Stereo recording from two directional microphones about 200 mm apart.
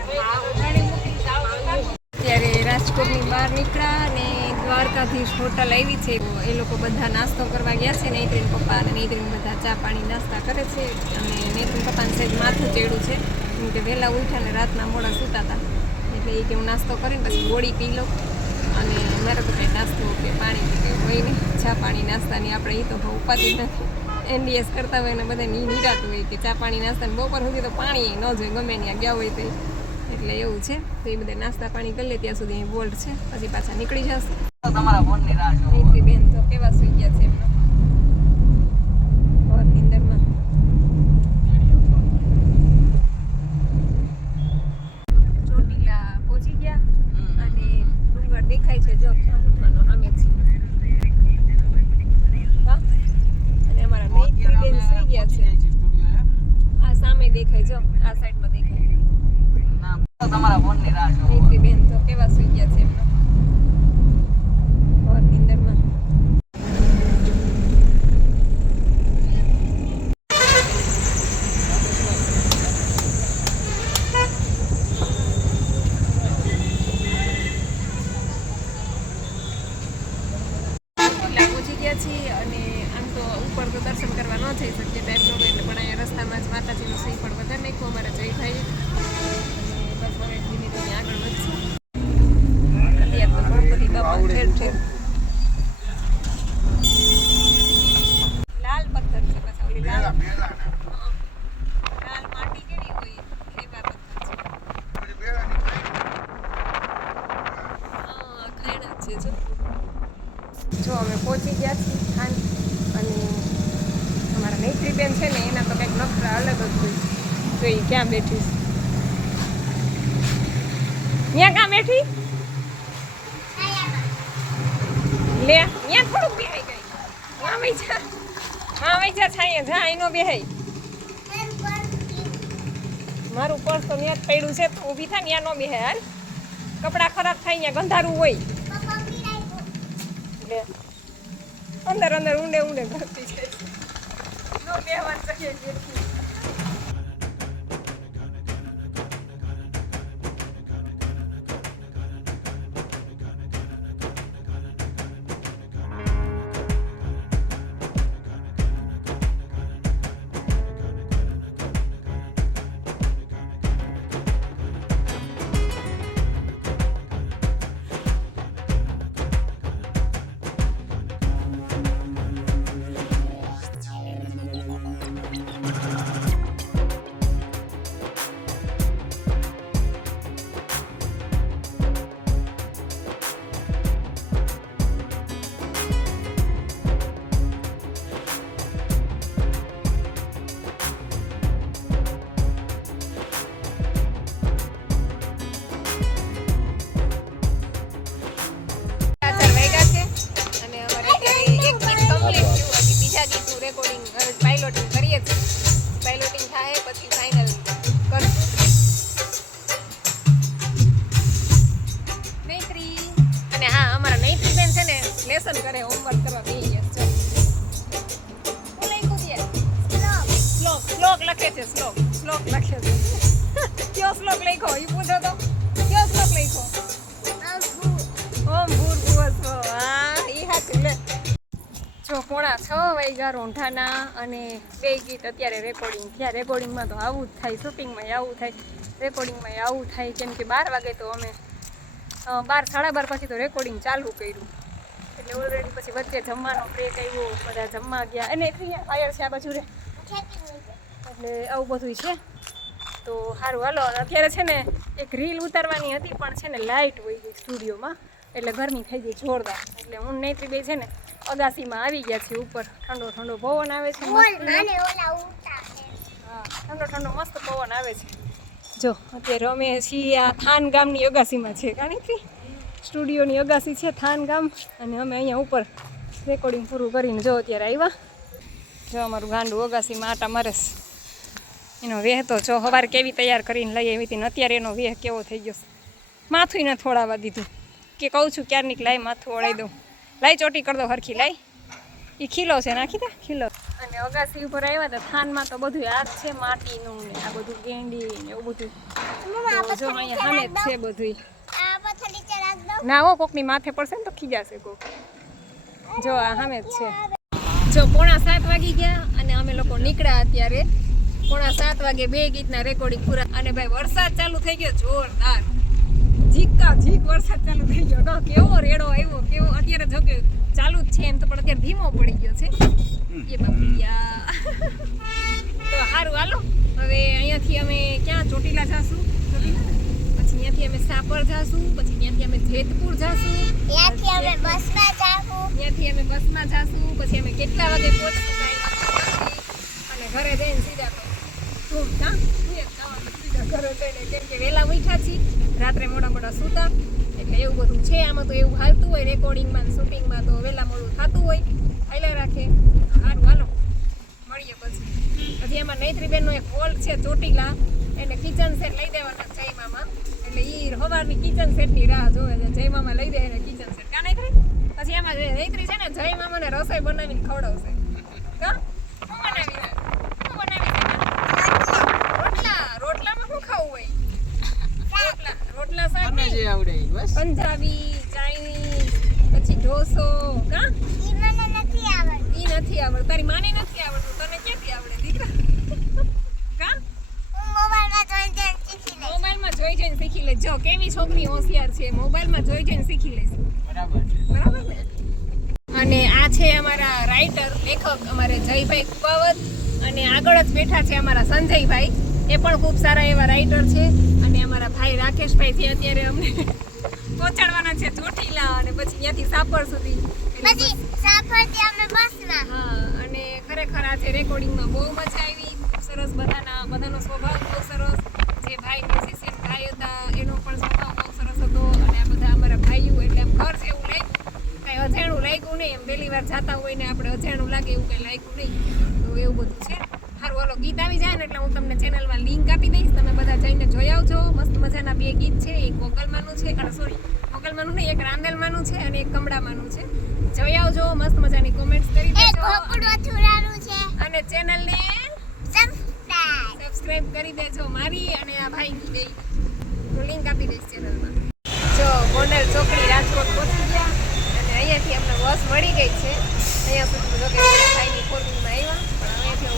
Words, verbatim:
અત્યારે રાજકોટની બહાર નીકળ્યા અને દ્વારકાધીશ હોટલ આવી છે. એ લોકો બધા નાસ્તો કરવા ગયા છે. નૈત્રીન પપ્પા અને નૈત્રીન બધા ચા પાણી નાસ્તા કરે છે. અને નૈત્રીન પપ્પાને સહેજ માથું ચેડ્યું છે કેમ કે વહેલા ઉઠ્યા ને રાતના મોડા સૂતા હતા એટલે એ કે હું નાસ્તો કરીને પછી ગોળી પી લઉં. અને મારે તો કંઈ નાસ્તો કે પાણી કે હોય નહીં, ચા પાણી નાસ્તાની આપણે એ તો બહુ ઉપાધિ નથી. એનડીએસ કરતા હોય ને બધાને એ નિરાતું હોય કે ચા પાણી નાસ્તાને બપોર સુધી તો પાણી ન જોઈએ ગમે ત્યાં ગયા હોય તો, એટલે એવું છે. તો એ બધા નાસ્તા પાણી કરી લે ત્યાં સુધી બોલ્ટ છે, પછી પાછા નીકળી જશે. તમારા ફોનની રાહ જો નૈત્રી બેન તો કેવા સુઈ ગયા છે એમનો ઘરની અંદરમાં. ચોટીલા પહોંચી ગયા અને ડુંગર દેખાય છે જો સામે છે. અને અમારા નૈત્રી બેન સુઈ ગયા છે. આ સામે દેખાય જો, આ સાઈડમાં દેખાય. તમારા ફોનની રાહ જો નૈત્રી બેન તો કેવા સુઈ ગયા છે એમનો ઘરની અંદરમાં. પહોંચી ગયા છીએ અને આમ તો ઉપર તો દર્શન કરવા ન જઈ શકીએ ટાઈમ નો એટલે પણ અહીંયા રસ્તામાં જ માતાજીનો સહી પણ વધારે નાખ્યો અમારા જયભાઈ. બસ હવે ધીમે ધીમે આગળ વધશું. અત્યારે તો બહુ બધી બાબા ઠેર ઠેર લાલ પથ્થર છે. પાછા ઓલી લાલ લાલ માટી કેવી હોય એવા પથ્થર છે. હા ખાયણા છે જો. જો અમે પહોંચી ગયા છીએ ખાન અને અમારા નૈત્રી બેન છે ને એના તો કંઈક નખરા અલગ જ હોય. તો એ ક્યાં બેઠી છે? ત્યાં ક્યાં બેઠી? લે ત્યાં થોડુંક બેહાઈ ગઈ. હા વઈ જા, હા વઈ જા છાંયે જા, એનો બેહાઈ. મારું પર્સ તો ત્યાં જ પડ્યું છે, તો ઊભી થાય ત્યાં નો બેહાય. હાલ કપડાં ખરાબ થાય ત્યાં ગંધારું હોય. લે અંદર અંદર ઊંડે ઊંડે ભરતી છે. નો બેહવા શકે જેથી પાયલોટિંગ કરીએ છીએ. પાયલોટિંગ થાય પછી ફાઇનલ કરશું. નૈત્રી અને હા અમારા નૈત્રી બેન છે ને લેસન કરે, હોમવર્ક કરવા બેસી ગયા છે. શું લખ્યું છે? શ્લોક શ્લોક લખે છે. શ્લોક શ્લોક લખે છે. કયો શ્લોક લખ્યો એ પૂછો તો. કયો શ્લોક લખ્યો? ઓમ ભૂર્ભુવઃ સ્વઃ. હા એ સાચું. લે જો પોણા છ વાગ્યા રોંઢાના અને બે ગીત અત્યારે રેકોર્ડિંગ થયા. રેકોર્ડિંગમાં તો આવું જ થાય, શૂટિંગમાં આવું થાય, રેકોર્ડિંગમાં આવું થાય. કેમ કે બાર વાગે તો અમે બાર સાડા બાર પછી તો રેકોર્ડિંગ ચાલુ કર્યું. એટલે ઓલરેડી પછી વચ્ચે જમવાનો બ્રેક આવ્યો, બધા જમવા ગયા અને આયર છે આ બાજુ રે, એટલે આવું બધું છે. તો સારું હાલો, અત્યારે છે ને એક રીલ ઉતારવાની હતી પણ છે ને લાઇટ વહી ગઈ સ્ટુડિયોમાં, એટલે ગરમી થઈ ગઈ જોરદાર. એટલે હું નેત્રી બે છે ને અગાસીમાં આવી ગયા છે ઉપર, ઠંડો ઠંડો પવન આવે છે. હા ઠંડો ઠંડો મસ્ત પવન આવે છે. જો અત્યારે અમે છીએ આ થાન ગામની અગાસીમાં છે, કારણ સ્ટુડિયોની અગાસી છે થાન ગામ, અને અમે અહીંયા ઉપર રેકોર્ડિંગ પૂરું કરીને જો અત્યારે આવ્યા. જો અમારું ગાંડું અગાસીમાં આટા મારે, એનો વેહ તો જો સવારે કેવી તૈયાર કરીને લઈ આવી હતી ને અત્યારે એનો વેહ કેવો થઈ ગયો. માથું ન થોડાવા દીધું કે કહું છું ક્યારની લાઈ માથું ઓળાઈ દઉં, લાઈ ચોટી કરી દો હરખી લાઈ. એ ખીલો છે નાખી દે ખીલો. અને અગાસી ઉપર આવ્યા હતા થાનમાં તો બધું આ જ છે માટીનું ને આ બધું ગેંડી ને એવું બધું. જો અહીંયા સામે જ છે બધું. ના હો કોકની માથે પડશે ને તો ખીજાશે કોક. જો આ સામે જ છે. જો પોણા સાત વાગી ગયા અને અમે લોકો નીકળ્યા અત્યારે. પોણા સાત વાગે બે ગીતના રેકોર્ડિંગ પૂરા. અને ભાઈ વરસાદ ચાલુ થઈ ગયો જોરદાર, ઝીકા ઝીક વરસાદ ચાલુ થઈ ગયો. તો કેવો રેડો આવ્યો, કેવો અત્યારે જો કે ચાલુ જ છે એમ તો, પણ અત્યારે ધીમો પડી ગયો છે એ બાપડિયા. તો સારું હાલો, હવે અહીંયાથી અમે ક્યાં ચોટીલા જાશું, પછી અહીંયાથી અમે સાપર જાશું, પછી ત્યાંથી અમે જેતપુર જાશું, ત્યાંથી અમે બસમાં જાશું, ત્યાંથી અમે બસમાં જાશું, પછી અમે કેટલા વાગે પહોંચશું અને ઘરે જઈને સીધા ધૂમ કા સીધા ઘરે જઈને, કેમ કે વહેલા ઉઠ્યા છીએ, રાત્રે મોડા મોડા સૂતા, એટલે એવું બધું છે. આમાં તો એવું હાલતું હોય રેકોર્ડિંગમાં શૂટિંગમાં, તો વહેલા મોડું થતું હોય, હાલ્યા રાખે. સારું હાલો મળીએ પછી. હજી એમાં નૈત્રીબેનનો એક હોલ છે ચોટીલા, એને કિચન સેટ લઈ દેવાના જય મામા, એટલે એ સવારની કિચન સેટની રાહ જોવે છે. જય મામા લઈ દે એને કિચન સેટ કા નૈત્રી, પછી એમાં નૈત્રી છે ને જય મામાને રસોઈ બનાવીને ખવડાવશે. કા શું બનાવી શું બનાવી રોટલા, રોટલામાં શું ખાવું હોય? રોટલા રોટલા શાક જે આવડે બસ, પંજાબી, ચાઇનીઝ, પછી ઢોસો. કા ઈ મને નથી આવડતું. ઈ નથી આવડતું, તારી માને નથી આવડતું, તને ક્યાંથી આવડે દીકરા? કા હું મોબાઈલમાં જોઈ જોઈને શીખી લઈશ. મોબાઈલમાં જોઈ જોઈને શીખી લે. જો કેવી છોકરી હોશિયાર છે, મોબાઈલમાં જોઈ જોઈને શીખી લઈશ. બરાબર બરાબર ને. અને આ છે અમારા રાઇટર લેખક અમારે જયભાઈ કુબાવત, અને આગળ જ બેઠા છે અમારા સંજયભાઈ, એ પણ ખૂબ સારા એવા રાઇટર છે. અને અમારા ભાઈ રાકેશભાઈ છે, અત્યારે અમને પહોંચાડવાના છે ચોટીલા અને પછી ત્યાંથી સાપર સુધી. પછી સાપરથી અમે બસમાં. હા, અને ખરેખર આજે રેકોર્ડિંગમાં બહુ મજા આવી, સરસ. બધાના બધાનો સ્વભાવ બહુ સરસ. જે ભાઈ મ્યુઝિશિયન ભાઈ હતા એનો પણ સ્વભાવ બહુ સરસ હતો. અને આ બધા અમારા ભાઈઓ, એટલે આમ ઘર જેવું લાગ્યું, કાંઈ અજાણું લાગ્યું નહીં. એમ પહેલી વાર જતા હોય ને આપણે અજાણું લાગે એવું કંઈ લાગ્યું નહીં. તો એવું બધું છે. સારું હાલો, ગીત આવી જાય ને એટલે હું તમને ચેનલમાં લિંક આપી દઈશ, તમે બધા જઈને જોઈ આવજો. મસ્ત મજાના બે ગીત છે, એક ગોગલમાનું છે, અને સોરી ગોગલમાનું નહીં, એક રાંદેલમાનું છે અને એક કમડામાનું છે. જોઈ આવજો, મસ્ત મજાની કોમેન્ટ્સ કરી દેજો, અને ચેનલને સબસ્ક્રાઇબ કરી દેજો મારી અને આ ભાઈની બે. હું લિંક આપી દઈશ ચેનલમાં. જો ગોંડલ ચોકડી રાજકોટ પહોંચી ગયા અને અહીંયાથી અમને બસ મળી ગઈ છે. અહીંયા સુધી જો કે ભાઈની ફોર વ્હીલમાં આવ્યા, પણ અહીંયાથી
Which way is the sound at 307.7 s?
5° left (ahead or behind).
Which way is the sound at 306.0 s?
10° left (ahead or behind).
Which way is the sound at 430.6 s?
10° left (ahead or behind).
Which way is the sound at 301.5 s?
25° left (ahead or behind).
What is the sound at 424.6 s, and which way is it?
Speech, 10° left (ahead or behind).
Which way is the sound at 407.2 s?
5° left (ahead or behind).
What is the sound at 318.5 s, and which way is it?
Speech, 5° left (ahead or behind).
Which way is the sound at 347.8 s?
10° left (ahead or behind).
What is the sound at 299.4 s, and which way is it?
Speech, 30° right (ahead or behind).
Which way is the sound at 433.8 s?
10° left (ahead or behind).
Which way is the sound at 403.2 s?
35° left (ahead or behind).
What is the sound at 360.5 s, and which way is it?
Speech, 15° left (ahead or behind).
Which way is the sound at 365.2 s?
10° left (ahead or behind).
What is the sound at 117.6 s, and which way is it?
Speech, 5° left (ahead or behind).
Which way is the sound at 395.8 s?
25° left (ahead or behind).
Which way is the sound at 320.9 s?
Centre (ahead or behind).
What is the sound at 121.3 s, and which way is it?
Speech, centre (ahead or behind).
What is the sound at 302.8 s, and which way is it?
Speech, 5° right (ahead or behind).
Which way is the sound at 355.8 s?
10° left (ahead or behind).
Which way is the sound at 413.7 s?
10° left (ahead or behind).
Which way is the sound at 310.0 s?
5° left (ahead or behind).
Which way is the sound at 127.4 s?
5° left (ahead or behind).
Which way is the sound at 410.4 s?
25° right (ahead or behind).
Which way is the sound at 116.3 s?
5° right (ahead or behind).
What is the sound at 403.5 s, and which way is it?
Speech, 20° left (ahead or behind).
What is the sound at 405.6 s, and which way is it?
Speech, 60° left (ahead or behind).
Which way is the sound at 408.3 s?
10° left (ahead or behind).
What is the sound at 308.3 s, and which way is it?
Speech, 45° left (ahead or behind).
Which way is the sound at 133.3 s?
10° right (ahead or behind).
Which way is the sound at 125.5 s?
5° left (ahead or behind).